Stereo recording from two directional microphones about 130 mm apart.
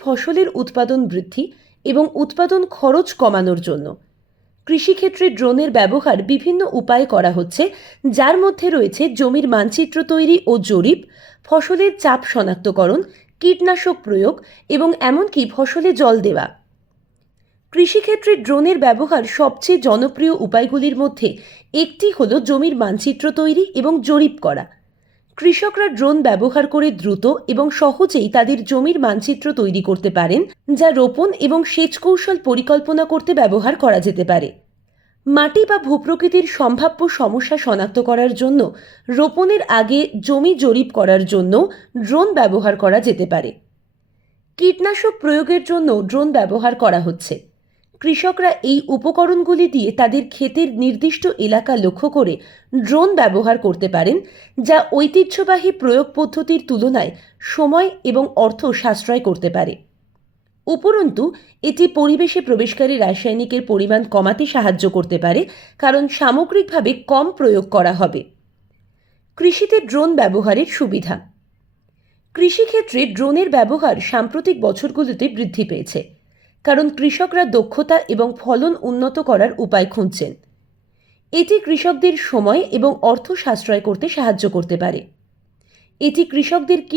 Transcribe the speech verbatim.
ফসলের উৎপাদন বৃদ্ধি এবং উৎপাদন খরচ কমানোর জন্য কৃষিক্ষেত্রে ড্রোনের ব্যবহার বিভিন্ন উপায়ে করা হচ্ছে, যার মধ্যে রয়েছে জমির মানচিত্র তৈরি ও জরিপ, ফসলের চাপ শনাক্তকরণ, কীটনাশক প্রয়োগ এবং এমনকি ফসলে জল দেওয়া। কৃষিক্ষেত্রে ড্রোনের ব্যবহার সবচেয়ে জনপ্রিয় উপায়গুলির মধ্যে একটি হলো জমির মানচিত্র তৈরি এবং জরিপ করা। কৃষকরা ড্রোন ব্যবহার করে দ্রুত এবং সহজেই তাদের জমির মানচিত্র তৈরি করতে পারেন, যা রোপণ এবং সেচ কৌশল পরিকল্পনা করতে ব্যবহার করা যেতে পারে। মাটি বা ভূপ্রকৃতির সম্ভাব্য সমস্যা শনাক্ত করার জন্য রোপণের আগে জমি জরিপ করার জন্য ড্রোন ব্যবহার করা যেতে পারে। কীটনাশক প্রয়োগের জন্য ড্রোন ব্যবহার করা হচ্ছে। কৃষকরা এই উপকরণগুলি দিয়ে তাদের ক্ষেতের নির্দিষ্ট এলাকা লক্ষ্য করে ড্রোন ব্যবহার করতে পারেন, যা ঐতিহ্যবাহী প্রয়োগ পদ্ধতির তুলনায় সময় এবং অর্থ সাশ্রয় করতে পারে। উপরন্তু এটি পরিবেশে প্রবেশকারী রাসায়নিকের পরিমাণ কমাতে সাহায্য করতে পারে, কারণ সামগ্রিকভাবে কম প্রয়োগ করা হবে। কৃষিতে ড্রোন ব্যবহারের সুবিধা। কৃষিক্ষেত্রে ড্রোনের ব্যবহার সাম্প্রতিক বছরগুলোতে বৃদ্ধি পেয়েছে, কারণ কৃষকরা দক্ষতা এবং ফলন উন্নত করার উপায় খুঁজছেন। এটি কৃষকদের সময় এবং অর্থ সাশ্রয় করতে সাহায্য করতে পারে। এটি কৃষকদের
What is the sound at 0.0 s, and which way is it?
Speech, 30° right (ahead or behind).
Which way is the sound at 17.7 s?
20° right (ahead or behind).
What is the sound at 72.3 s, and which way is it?
A woman's voice, 25° right (ahead or behind).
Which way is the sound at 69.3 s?
25° right (ahead or behind).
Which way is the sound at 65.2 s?
40° right (ahead or behind).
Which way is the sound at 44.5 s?
30° right (ahead or behind).